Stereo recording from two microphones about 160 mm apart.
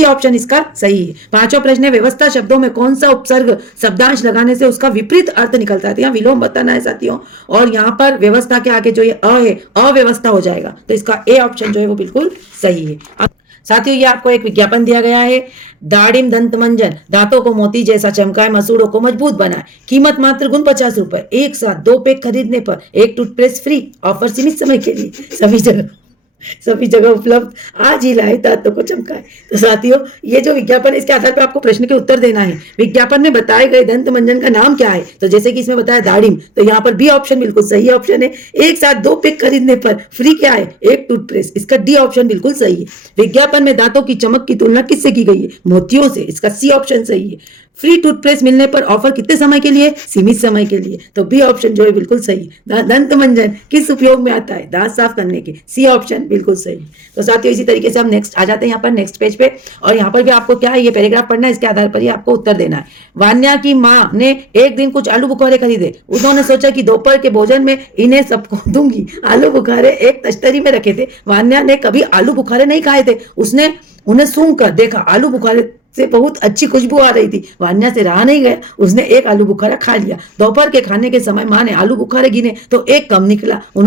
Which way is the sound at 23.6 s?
55° right (ahead or behind).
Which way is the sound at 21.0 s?
55° right (ahead or behind).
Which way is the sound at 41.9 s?
55° right (ahead or behind).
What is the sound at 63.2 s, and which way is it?
Speech, 55° right (ahead or behind).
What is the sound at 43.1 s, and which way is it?
Speech, 45° right (ahead or behind).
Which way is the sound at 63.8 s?
50° right (ahead or behind).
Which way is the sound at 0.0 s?
55° right (ahead or behind).